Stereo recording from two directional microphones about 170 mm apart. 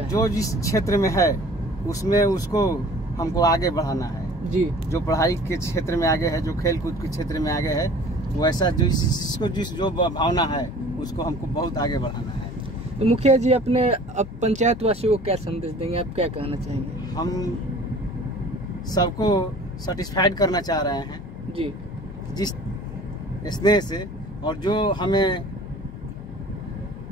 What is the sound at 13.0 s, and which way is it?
Speech, 35° right (ahead or behind).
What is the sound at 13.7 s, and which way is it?
Speech, 35° right (ahead or behind).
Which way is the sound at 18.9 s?
25° left (ahead or behind).